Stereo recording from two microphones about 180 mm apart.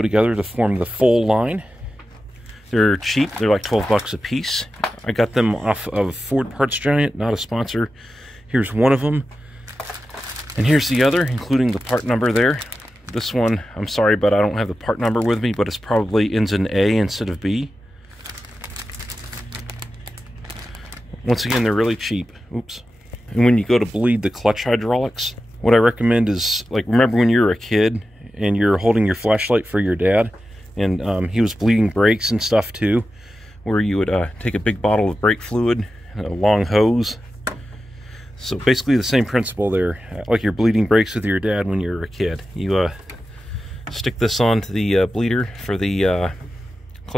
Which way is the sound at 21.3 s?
Centre (ahead or behind).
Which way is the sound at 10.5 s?
Centre (ahead or behind).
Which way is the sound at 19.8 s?
25° right (ahead or behind).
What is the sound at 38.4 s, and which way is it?
Speech, centre (ahead or behind).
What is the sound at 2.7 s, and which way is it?
Speech, centre (ahead or behind).